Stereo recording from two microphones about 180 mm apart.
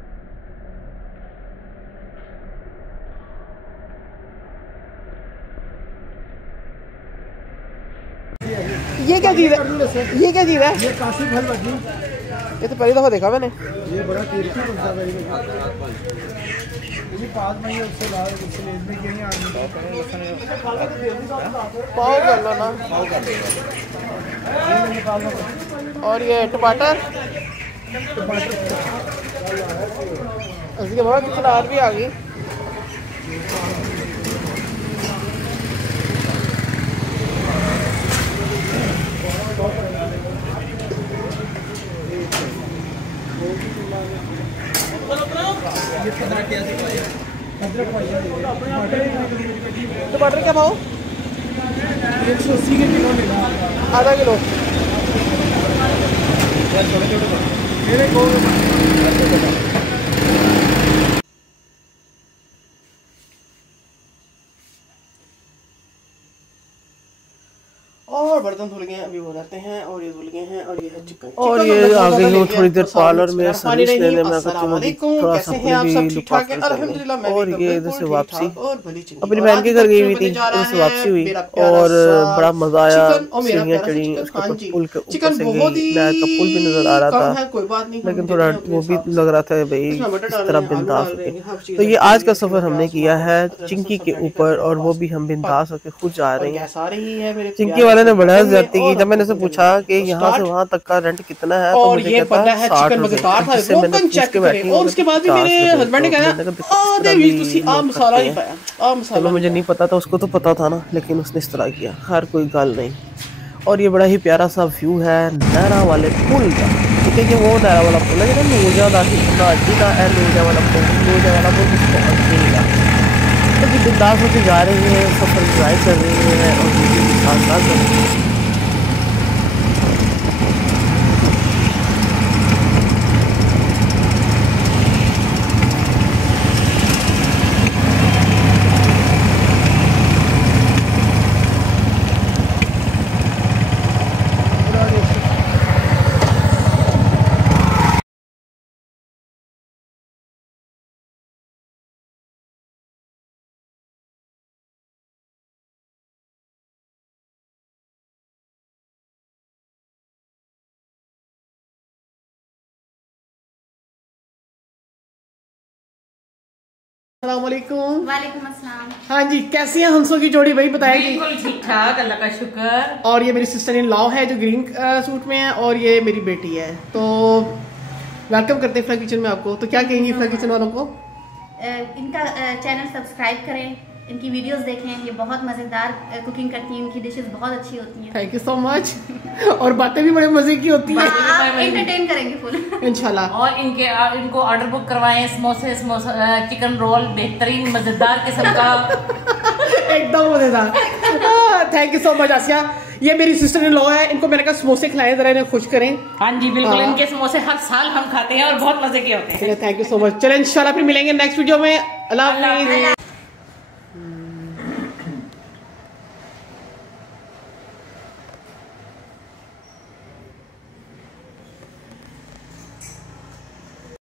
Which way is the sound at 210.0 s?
5° right (ahead or behind).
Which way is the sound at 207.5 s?
30° right (ahead or behind).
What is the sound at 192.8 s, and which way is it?
A woman's voice, 5° right (ahead or behind).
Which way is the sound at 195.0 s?
15° right (ahead or behind).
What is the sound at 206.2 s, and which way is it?
A woman's voice, 25° right (ahead or behind).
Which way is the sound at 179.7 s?
5° right (ahead or behind).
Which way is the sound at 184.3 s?
10° right (ahead or behind).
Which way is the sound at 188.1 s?
10° right (ahead or behind).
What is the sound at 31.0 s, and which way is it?
Speech, 10° right (ahead or behind).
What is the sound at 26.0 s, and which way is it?
Speech, centre (ahead or behind).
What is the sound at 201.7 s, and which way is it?
A woman's voice, 10° right (ahead or behind).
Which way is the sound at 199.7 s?
10° right (ahead or behind).